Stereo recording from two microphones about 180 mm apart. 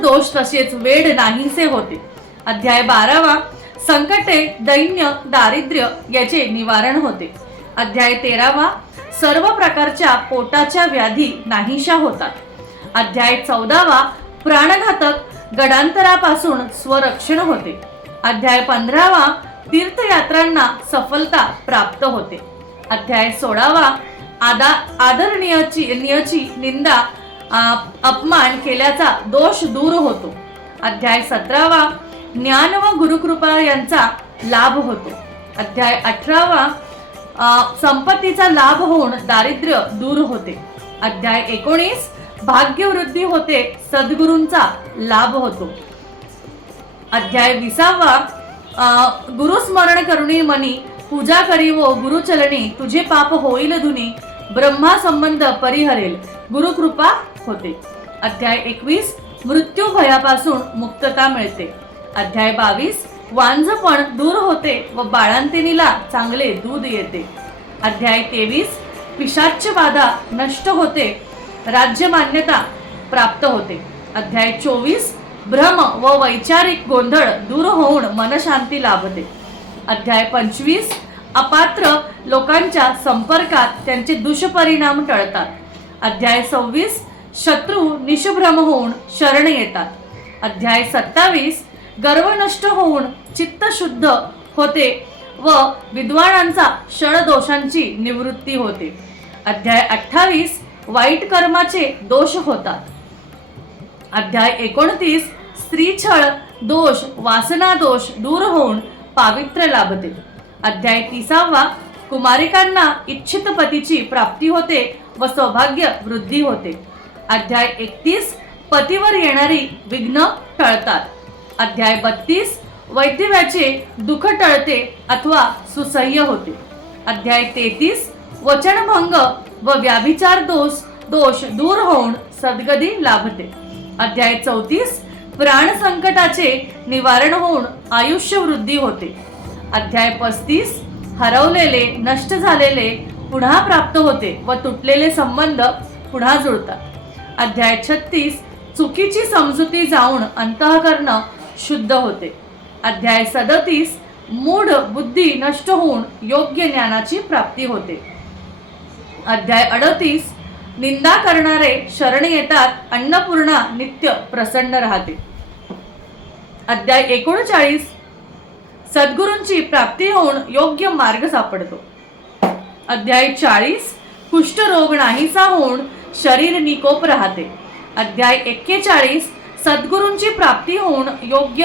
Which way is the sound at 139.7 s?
15° right (ahead or behind).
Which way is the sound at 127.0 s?
15° right (ahead or behind).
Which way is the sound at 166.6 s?
10° right (ahead or behind).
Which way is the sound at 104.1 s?
15° right (ahead or behind).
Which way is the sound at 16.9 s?
15° right (ahead or behind).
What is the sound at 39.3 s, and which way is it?
A woman's voice, 15° right (ahead or behind).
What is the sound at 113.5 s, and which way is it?
A woman's voice, 15° right (ahead or behind).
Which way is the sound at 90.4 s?
15° right (ahead or behind).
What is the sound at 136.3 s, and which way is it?
A woman's voice, 15° right (ahead or behind).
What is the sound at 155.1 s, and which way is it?
A woman's voice, 15° right (ahead or behind).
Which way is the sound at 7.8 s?
15° right (ahead or behind).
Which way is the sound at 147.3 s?
15° right (ahead or behind).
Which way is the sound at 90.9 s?
15° right (ahead or behind).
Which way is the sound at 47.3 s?
15° right (ahead or behind).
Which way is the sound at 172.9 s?
10° right (ahead or behind).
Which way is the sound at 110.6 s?
15° right (ahead or behind).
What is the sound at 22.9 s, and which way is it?
A woman's voice, 15° right (ahead or behind).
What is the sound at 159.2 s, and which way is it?
A woman's voice, 15° right (ahead or behind).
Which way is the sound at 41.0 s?
15° right (ahead or behind).